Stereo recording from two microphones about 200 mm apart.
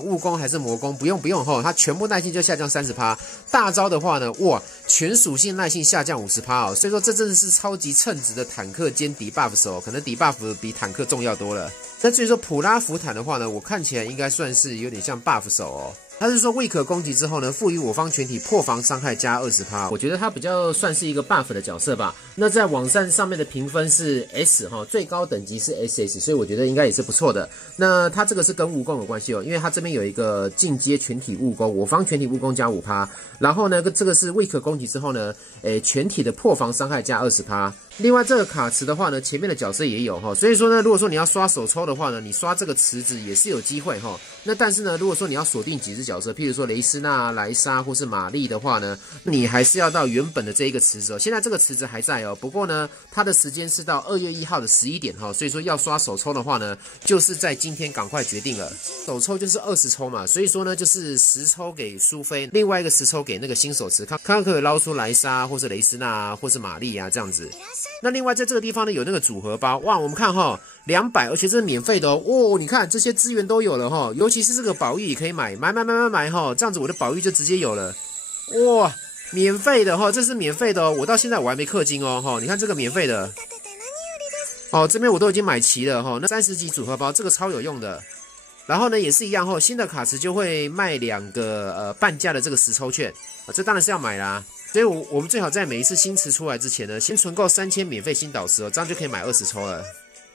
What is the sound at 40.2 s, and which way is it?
Speech, 10° left (ahead or behind).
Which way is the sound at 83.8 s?
5° right (ahead or behind).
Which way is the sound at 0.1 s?
10° left (ahead or behind).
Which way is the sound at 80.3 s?
10° left (ahead or behind).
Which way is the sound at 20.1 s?
10° left (ahead or behind).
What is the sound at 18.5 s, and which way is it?
Speech, 5° left (ahead or behind).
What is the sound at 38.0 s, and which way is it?
Speech, 20° left (ahead or behind).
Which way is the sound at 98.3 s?
5° left (ahead or behind).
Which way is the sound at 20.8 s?
20° left (ahead or behind).